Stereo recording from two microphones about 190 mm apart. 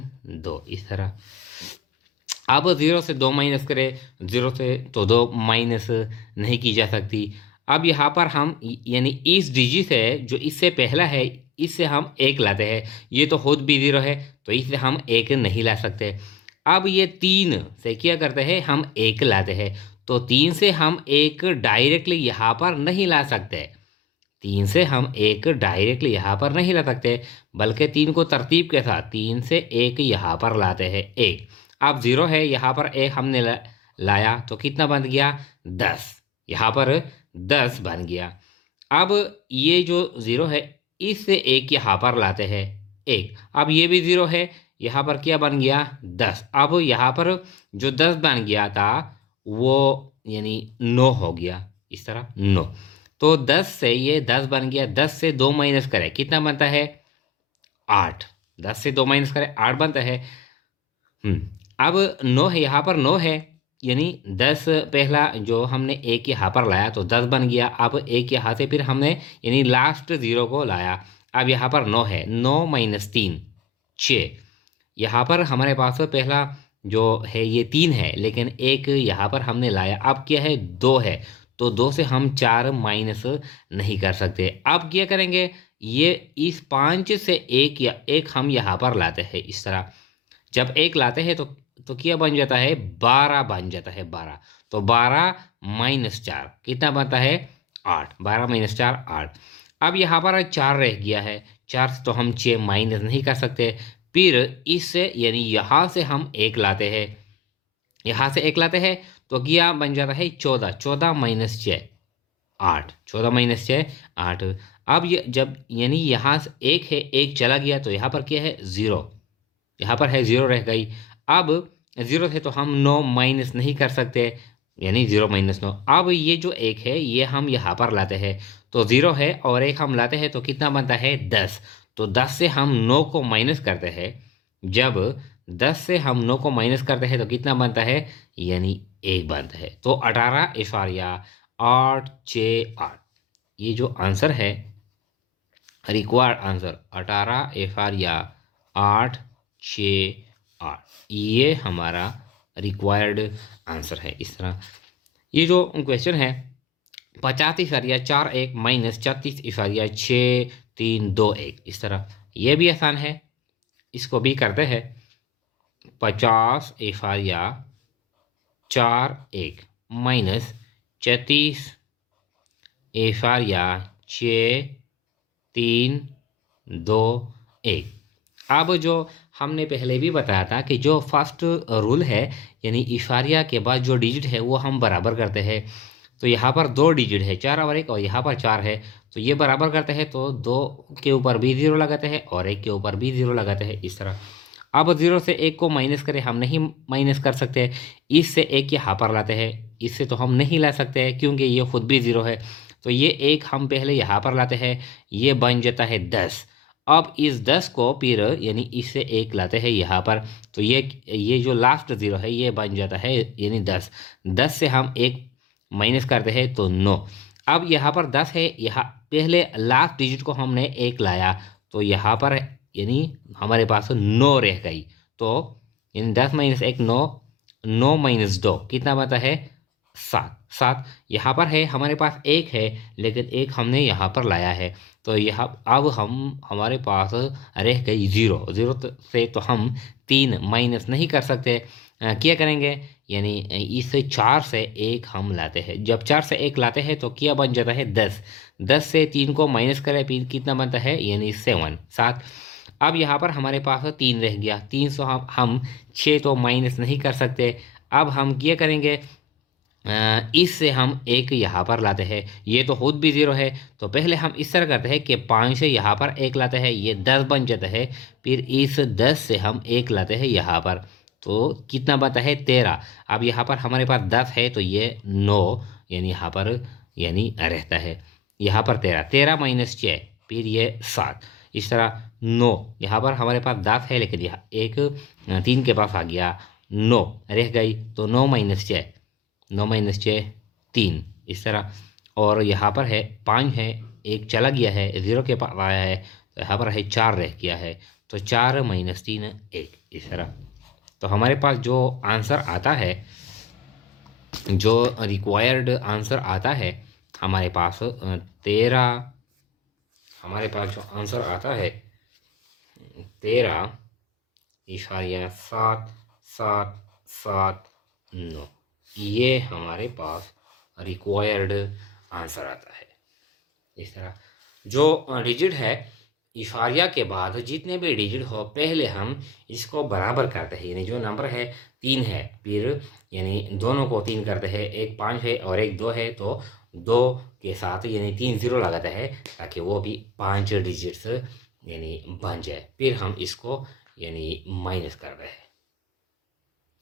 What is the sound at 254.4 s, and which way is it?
Speech, 40° left (ahead or behind).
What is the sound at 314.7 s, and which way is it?
Speech, 35° left (ahead or behind).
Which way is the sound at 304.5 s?
35° left (ahead or behind).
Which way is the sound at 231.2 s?
35° left (ahead or behind).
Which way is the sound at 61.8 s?
35° left (ahead or behind).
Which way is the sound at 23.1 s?
35° left (ahead or behind).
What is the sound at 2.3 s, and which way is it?
Speech, 35° left (ahead or behind).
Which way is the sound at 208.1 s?
35° left (ahead or behind).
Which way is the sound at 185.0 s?
35° left (ahead or behind).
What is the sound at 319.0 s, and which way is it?
Speech, 35° left (ahead or behind).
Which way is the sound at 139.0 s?
40° left (ahead or behind).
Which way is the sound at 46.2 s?
35° left (ahead or behind).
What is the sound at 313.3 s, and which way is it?
Speech, 35° left (ahead or behind).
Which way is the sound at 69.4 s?
35° left (ahead or behind).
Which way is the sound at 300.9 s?
40° left (ahead or behind).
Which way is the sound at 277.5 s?
35° left (ahead or behind).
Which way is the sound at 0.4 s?
40° left (ahead or behind).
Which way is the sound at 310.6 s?
35° left (ahead or behind).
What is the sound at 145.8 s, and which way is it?
Speech, 40° left (ahead or behind).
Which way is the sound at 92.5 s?
40° left (ahead or behind).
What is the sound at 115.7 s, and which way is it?
Speech, 40° left (ahead or behind).